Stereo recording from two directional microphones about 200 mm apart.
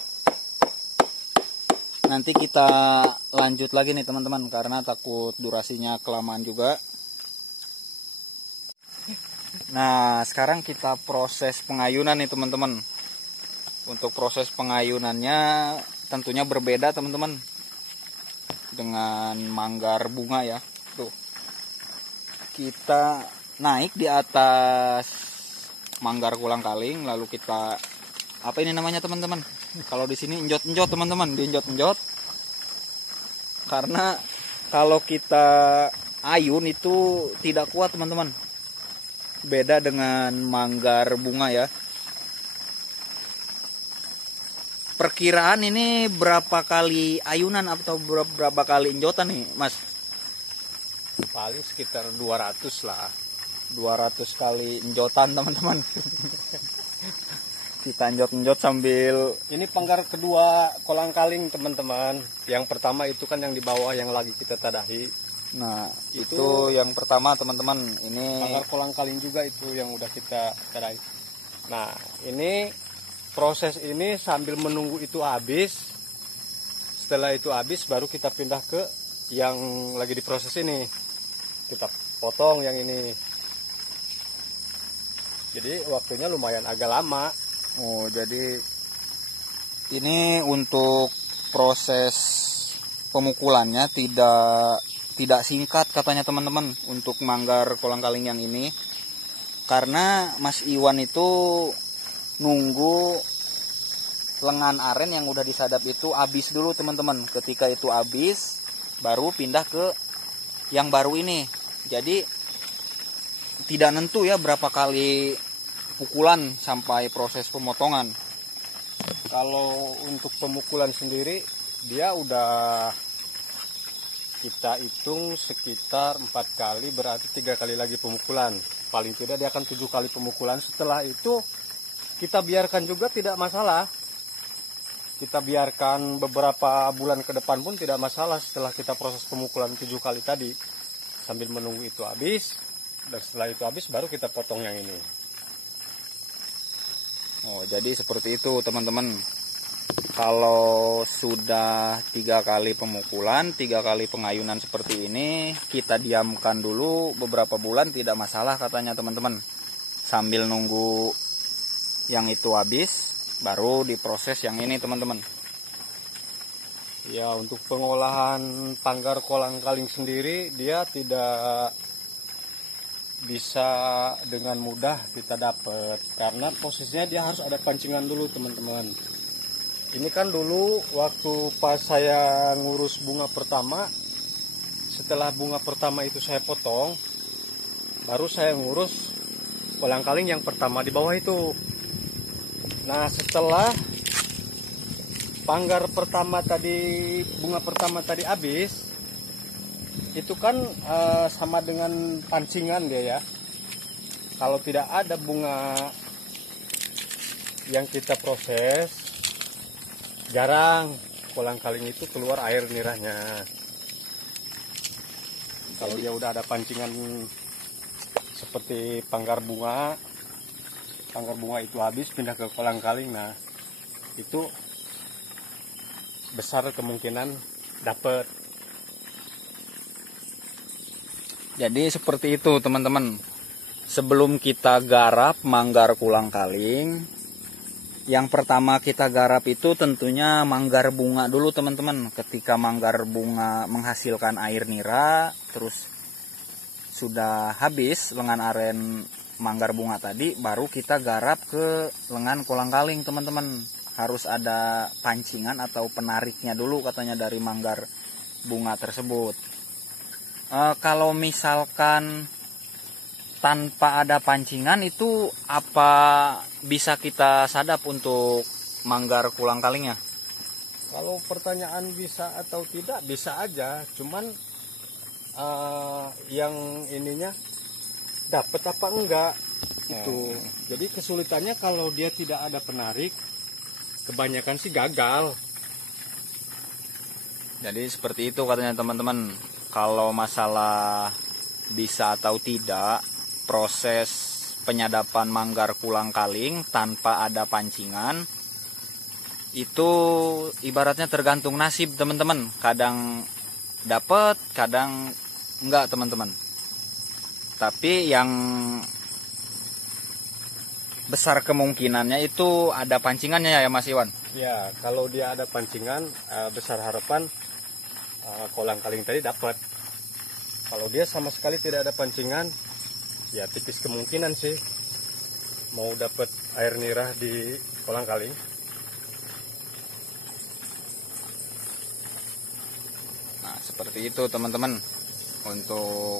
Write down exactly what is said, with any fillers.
Nanti kita lanjut lagi nih teman-teman, karena takut durasinya kelamaan juga. Nah, sekarang kita proses pengayunan nih teman-teman. Untuk proses pengayunannya tentunya berbeda teman-teman dengan manggar bunga ya. Tuh, kita naik di atas manggar kolang-kaling, lalu kita apa ini namanya teman-teman? Kalau di sini enjot-enjot teman-teman, dienjot-enjot. Karena kalau kita ayun itu tidak kuat teman-teman. Beda dengan manggar bunga ya. Perkiraan ini berapa kali ayunan atau berapa kali enjotan nih, Mas? Paling sekitar dua ratus lah. dua ratus kali enjotan, teman-teman. Kita enjot-enjot sambil... Ini panggar kedua kolang-kaling, teman-teman. Yang pertama itu kan yang di bawah yang lagi kita tadahi. Nah, itu, itu yang pertama, teman-teman. Ini panggar kolang-kaling juga itu yang udah kita tadahi. Nah, ini... Proses ini sambil menunggu itu habis. Setelah itu habis baru kita pindah ke yang lagi diproses ini. Kita potong yang ini. Jadi waktunya lumayan agak lama. Oh, jadi ini untuk proses pemukulannya tidak tidak singkat katanya teman-teman untuk manggar kolang-kaling yang ini. Karena Mas Iwan itu nunggu lengan aren yang udah disadap itu habis dulu teman-teman. Ketika itu habis baru pindah ke yang baru ini. Jadi tidak nentu ya berapa kali pukulan sampai proses pemotongan. Kalau untuk pemukulan sendiri dia udah kita hitung sekitar empat kali, berarti tiga kali lagi pemukulan. Paling tidak dia akan tujuh kali pemukulan. Setelah itu kita biarkan juga tidak masalah. Kita biarkan beberapa bulan ke depan pun tidak masalah setelah kita proses pemukulan tujuh kali tadi. Sambil menunggu itu habis. Dan setelah itu habis baru kita potong yang ini. Oh, jadi seperti itu teman-teman. Kalau sudah tiga kali pemukulan, tiga kali pengayunan seperti ini, kita diamkan dulu beberapa bulan tidak masalah katanya teman-teman. Sambil nunggu yang itu habis baru diproses yang ini teman-teman. Ya, untuk pengolahan panggar kolang-kaling sendiri dia tidak bisa dengan mudah kita dapat, karena posisinya dia harus ada pancingan dulu teman-teman. Ini kan dulu waktu pas saya ngurus bunga pertama, setelah bunga pertama itu saya potong, baru saya ngurus kolang-kaling yang pertama di bawah itu. Nah, setelah panggar pertama tadi, bunga pertama tadi habis, itu kan uh, sama dengan pancingan dia ya. Kalau tidak ada bunga yang kita proses, jarang kolang-kaling itu keluar air nirahnya. Kalau dia udah ada pancingan seperti panggar bunga, panggar bunga itu habis pindah ke kolang-kaling, nah itu besar kemungkinan dapat. Jadi seperti itu teman-teman. Sebelum kita garap manggar kolang-kaling, yang pertama kita garap itu tentunya manggar bunga dulu teman-teman. Ketika manggar bunga menghasilkan air nira, terus sudah habis lengan aren manggar bunga tadi, baru kita garap ke lengan kolang-kaling teman-teman. Harus ada pancingan atau penariknya dulu katanya dari manggar bunga tersebut. E, kalau misalkan tanpa ada pancingan, itu apa bisa kita sadap untuk manggar kolang-kalingnya? Kalau pertanyaan bisa atau tidak, bisa aja. Cuman e, yang ininya dapat apa enggak itu. Hmm. Jadi kesulitannya kalau dia tidak ada penarik, kebanyakan sih gagal. Jadi seperti itu katanya teman-teman. Kalau masalah bisa atau tidak proses penyadapan manggar kolang-kaling tanpa ada pancingan, itu ibaratnya tergantung nasib teman-teman. Kadang dapat, kadang enggak teman-teman. Tapi yang besar kemungkinannya itu ada pancingannya ya Mas Iwan? Ya, kalau dia ada pancingan, uh, besar harapan uh, kolang-kaling tadi dapat. Kalau dia sama sekali tidak ada pancingan, ya tipis kemungkinan sih mau dapat air nirah di kolang-kaling. Nah, seperti itu teman-teman untuk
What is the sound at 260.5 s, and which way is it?
Speech, 10° left (ahead or behind).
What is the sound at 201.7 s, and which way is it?
Speech, 15° left (ahead or behind).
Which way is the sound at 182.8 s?
20° left (ahead or behind).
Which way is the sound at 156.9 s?
20° right (ahead or behind).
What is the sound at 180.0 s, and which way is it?
Speech, centre (ahead or behind).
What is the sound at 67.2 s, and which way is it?
Speech, 20° left (ahead or behind).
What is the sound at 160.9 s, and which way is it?
Speech, 15° left (ahead or behind).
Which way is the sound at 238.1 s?
15° left (ahead or behind).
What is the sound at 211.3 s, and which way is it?
Speech, 10° right (ahead or behind).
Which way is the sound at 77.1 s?
5° right (ahead or behind).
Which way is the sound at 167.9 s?
15° left (ahead or behind).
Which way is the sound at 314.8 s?
15° left (ahead or behind).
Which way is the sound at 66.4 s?
25° left (ahead or behind).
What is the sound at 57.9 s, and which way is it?
Speech, 15° right (ahead or behind).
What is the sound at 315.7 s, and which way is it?
Speech, centre (ahead or behind).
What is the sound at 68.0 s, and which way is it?
Speech, 10° left (ahead or behind).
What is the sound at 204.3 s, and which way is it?
Speech, 10° left (ahead or behind).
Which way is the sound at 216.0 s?
5° left (ahead or behind).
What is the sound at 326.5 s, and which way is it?
Speech, 10° left (ahead or behind).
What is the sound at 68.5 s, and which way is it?
Speech, 25° left (ahead or behind).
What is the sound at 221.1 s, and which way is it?
Speech, 10° left (ahead or behind).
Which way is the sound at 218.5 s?
5° left (ahead or behind).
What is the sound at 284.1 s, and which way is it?
Speech, 40° left (ahead or behind).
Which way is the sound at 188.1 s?
5° left (ahead or behind).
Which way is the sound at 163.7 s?
10° right (ahead or behind).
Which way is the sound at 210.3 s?
25° right (ahead or behind).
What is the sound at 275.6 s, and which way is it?
Speech, 5° right (ahead or behind).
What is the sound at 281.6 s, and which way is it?
Speech, 35° left (ahead or behind).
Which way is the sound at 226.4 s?
15° left (ahead or behind).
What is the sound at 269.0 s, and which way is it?
Speech, 10° right (ahead or behind).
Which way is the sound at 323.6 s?
10° left (ahead or behind).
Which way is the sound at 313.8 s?
Centre (ahead or behind).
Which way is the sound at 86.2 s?
15° left (ahead or behind).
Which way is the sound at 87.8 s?
15° right (ahead or behind).